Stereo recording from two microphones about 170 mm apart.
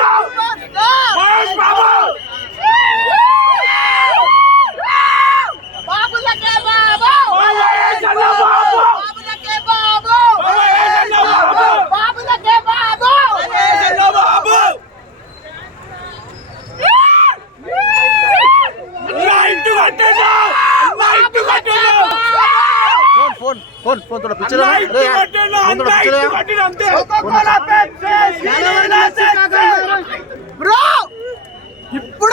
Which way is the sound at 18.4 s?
45° right (ahead or behind).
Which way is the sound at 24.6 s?
35° right (ahead or behind).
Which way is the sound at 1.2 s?
30° right (ahead or behind).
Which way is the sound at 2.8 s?
Centre (ahead or behind).